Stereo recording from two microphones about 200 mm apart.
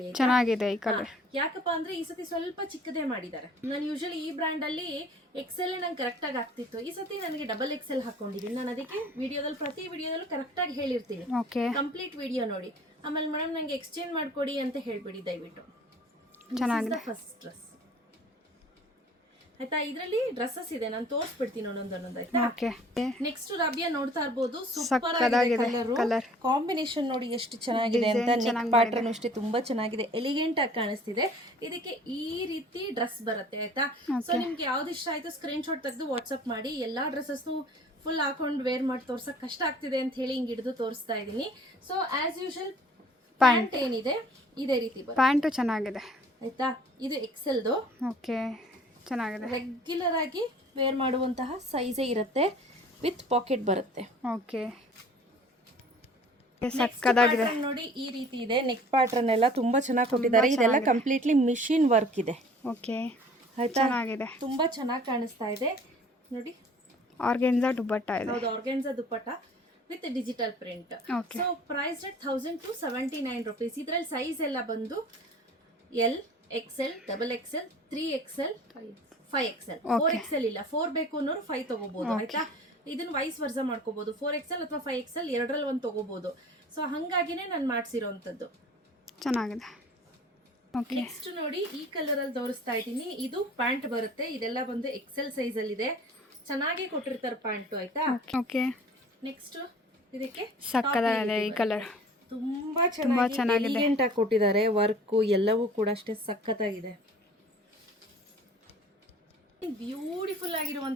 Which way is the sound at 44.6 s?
20° right (ahead or behind).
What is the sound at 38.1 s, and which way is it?
Speech, 20° right (ahead or behind).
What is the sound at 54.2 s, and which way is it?
Speech, 5° right (ahead or behind).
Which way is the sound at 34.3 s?
5° left (ahead or behind).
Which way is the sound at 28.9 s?
35° right (ahead or behind).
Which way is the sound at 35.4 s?
25° right (ahead or behind).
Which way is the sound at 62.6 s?
5° left (ahead or behind).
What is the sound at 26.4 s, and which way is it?
Speech, 20° right (ahead or behind).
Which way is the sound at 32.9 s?
25° right (ahead or behind).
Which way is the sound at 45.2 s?
Centre (ahead or behind).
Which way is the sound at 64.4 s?
20° right (ahead or behind).